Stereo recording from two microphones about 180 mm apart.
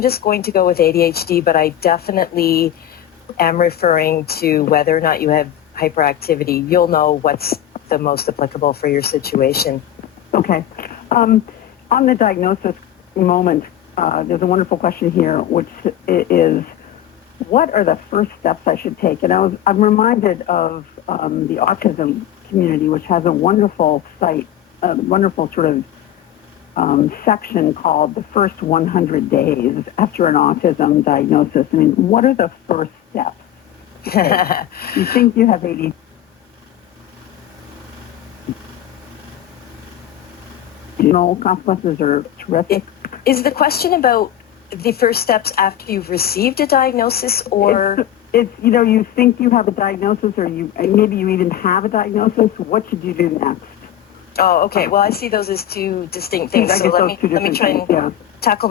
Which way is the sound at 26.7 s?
45° left (ahead or behind).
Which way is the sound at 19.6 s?
45° left (ahead or behind).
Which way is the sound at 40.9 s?
50° left (ahead or behind).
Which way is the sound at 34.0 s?
60° left (ahead or behind).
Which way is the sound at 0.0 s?
60° left (ahead or behind).